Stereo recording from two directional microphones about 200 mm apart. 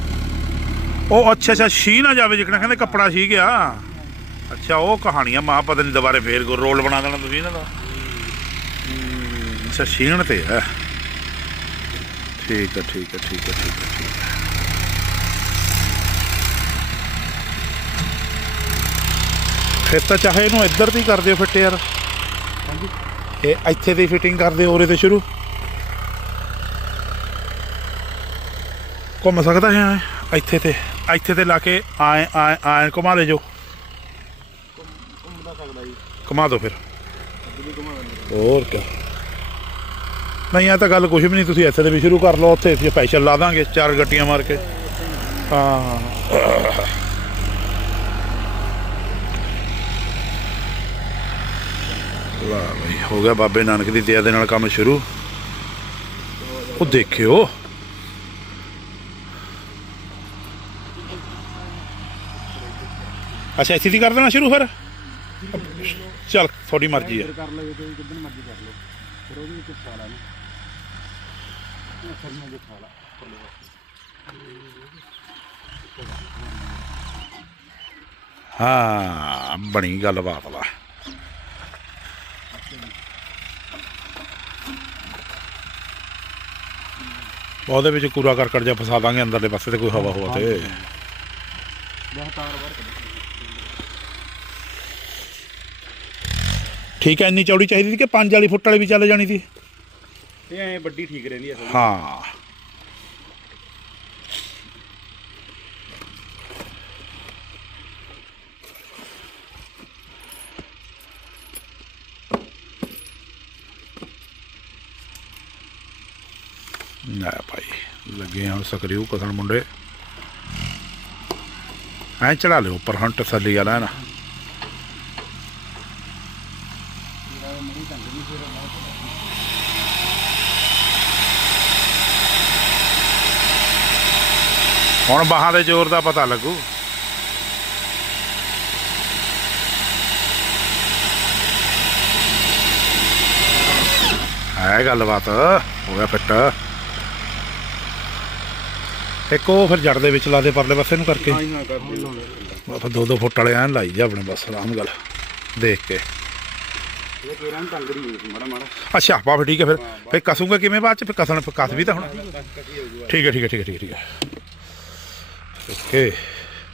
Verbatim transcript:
ਉਹ ਅੱਛਾ ਅੱਛਾ ਛੀ ਨਾ ਜਾਵੇ ਜਿਕਣਾ ਕਹਿੰਦੇ ਕੱਪੜਾ ਛੀ ਗਿਆ। ਅੱਛਾ ਉਹ ਕਹਾਣੀਆਂ ਮਾਂ ਪਤਾ ਨਹੀਂ ਦੁਬਾਰੇ ਫੇਰ ਰੋਲ ਬਣਾ ਦੇਣਾ ਤੁਸੀਂ ਇਹਨਾਂ ਦਾ। ਅੱਛਾ ਛੀਣ ਤੇ ਹੈ, ਠੀਕ ਹੈ ਠੀਕ ਹੈ ਠੀਕ ਹੈ ਠੀਕ ਹੈ ਠੀਕ ਹੈ। ਫਿਰ ਤਾਂ ਚਾਹੇ ਇਹਨੂੰ ਇੱਧਰ ਦੀ ਕਰ ਦਿਓ ਫਿੱਟ ਯਾਰ, ਇਹ ਇੱਥੇ ਦੀ ਫਿਟਿੰਗ ਕਰ ਦਿਓ ਉਰੇ ਤੇ ਸ਼ੁਰੂ। ਘੁੰਮ ਸਕਦਾ ਹੈ ਇੱਥੇ ਤੇ ਇੱਥੇ ਤੇ ਲਾ ਕੇ ਆਏ ਆਏ ਆਏ ਘੁਮਾ ਲੈ ਜੋ, ਘੁਮਾ ਦਿਓ ਫਿਰ ਹੋਰ ਕਿਆ। ਨਹੀਂ ਇਹ ਤਾਂ ਗੱਲ ਕੁਛ ਵੀ ਨਹੀਂ, ਤੁਸੀਂ ਇੱਥੇ ਤੇ ਵੀ ਸ਼ੁਰੂ ਕਰ ਲਓ, ਉੱਥੇ ਸਪੈਸ਼ਲ ਲਾ ਦਾਂਗੇ ਚਾਰ ਗੱਟੀਆਂ ਮਾਰ ਕੇ। ਹਾਂ ਵਾਹ ਬਈ ਹੋ ਗਿਆ ਬਾਬੇ ਨਾਨਕ ਦੀ ਦਇਆ ਦੇ ਨਾਲ ਕੰਮ ਸ਼ੁਰੂ। ਉਹ ਦੇਖਿਓ ਅੱਛਾ ਇੱਥੇ ਦੀ ਕਰ ਦੇਣਾ ਸ਼ੁਰੂ ਫਿਰ। ਚੱਲ ਤੁਹਾਡੀ ਮਰਜ਼ੀ ਹੈ। ਹਾਂ ਬਣੀ ਗੱਲਬਾਤ ਵਾ। ਉਹਦੇ ਵਿੱਚ ਕੂੜਾ ਕਰਕਟ ਜਿਹਾ ਫਸਾ ਦਾਂਗੇ ਅੰਦਰਲੇ ਪਾਸੇ ਤੇ ਕੋਈ ਹਵਾ ਹੋਵਾ ਤੇ। ਠੀਕ ਹੈ ਇੰਨੀ ਚੌੜੀ ਚਾਹੀਦੀ ਸੀ ਕਿ ਪੰਜ ਵਾਲੀ ਫੁੱਟ ਵਾਲੀ ਵੀ ਚੱਲ ਜਾਣੀ ਸੀ? ਇਹ ਐ ਵੱਡੀ ਠੀਕ ਰਹਿੰਦੀ ਹੈ। ਹਾਂ ਨਾ ਭਾਈ ਲੱਗੇ ਹੁਣ ਸਕਰੀਊ ਕਸਣ ਮੁੰਡੇ ਐਂ ਚੜਾ ਲਿਓ ਉੱਪਰ ਹੁਣ ਤਸੱਲੀ ਵਾਲਾ ਨਾ। ਹੁਣ ਬਾਹਾਂ ਦੇ ਜ਼ੋਰ ਦਾ ਪਤਾ ਲੱਗੂ। ਹੈ ਗੱਲਬਾਤ ਹੋ ਗਿਆ ਫਿੱਟ। ਇੱਕ ਉਹ ਫਿਰ ਜੜ ਦੇ ਵਿੱਚ ਲਾ ਦੇ ਪਰਲੇ ਪਾਸੇ ਨੂੰ ਕਰਕੇ, ਫਿਰ ਦੋ ਦੋ ਫੁੱਟ ਵਾਲੇ ਐਨ ਲਾਈ ਜਾ ਆਪਣੇ ਬਸ ਆਰਾਮ ਗੱਲ ਦੇਖ ਕੇ। ਅੱਛਾ ਬਾ ਫਿਰ ਠੀਕ ਹੈ। ਫਿਰ ਫਿਰ ਕਸੂਗਾ ਕਿਵੇਂ ਬਾਅਦ ਚ? ਫਿਰ ਕਸਣ ਕਸ ਵੀ ਤਾਂ ਹੁਣ ਠੀਕ ਹੈ ਠੀਕ ਹੈ ਠੀਕ ਹੈ ਠੀਕ ਹੈ ਠੀਕ ਹੈ ਓਕੇ।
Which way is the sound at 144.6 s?
10° left (ahead or behind).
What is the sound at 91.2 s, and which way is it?
Vehicle, 75° left (ahead or behind).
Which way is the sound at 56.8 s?
25° left (ahead or behind).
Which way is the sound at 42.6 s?
25° left (ahead or behind).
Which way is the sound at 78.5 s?
30° left (ahead or behind).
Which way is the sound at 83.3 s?
75° left (ahead or behind).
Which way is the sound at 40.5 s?
20° left (ahead or behind).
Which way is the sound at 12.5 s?
75° left (ahead or behind).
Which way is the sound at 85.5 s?
70° left (ahead or behind).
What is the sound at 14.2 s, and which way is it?
Vehicle, 60° left (ahead or behind).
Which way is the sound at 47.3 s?
35° right (ahead or behind).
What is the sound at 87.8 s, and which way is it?
Speech, 25° left (ahead or behind).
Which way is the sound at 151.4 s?
55° left (ahead or behind).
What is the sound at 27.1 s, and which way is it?
Vehicle, 45° right (ahead or behind).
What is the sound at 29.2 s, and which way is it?
A man's voice, 20° left (ahead or behind).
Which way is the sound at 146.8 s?
75° left (ahead or behind).